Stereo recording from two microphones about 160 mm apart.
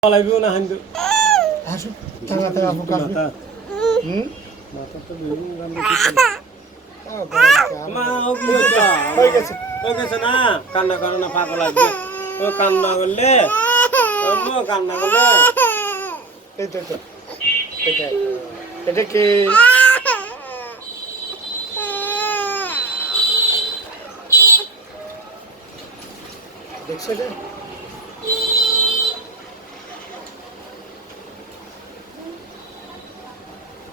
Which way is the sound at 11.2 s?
10° left (ahead or behind).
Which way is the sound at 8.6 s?
10° left (ahead or behind).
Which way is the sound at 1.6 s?
15° left (ahead or behind).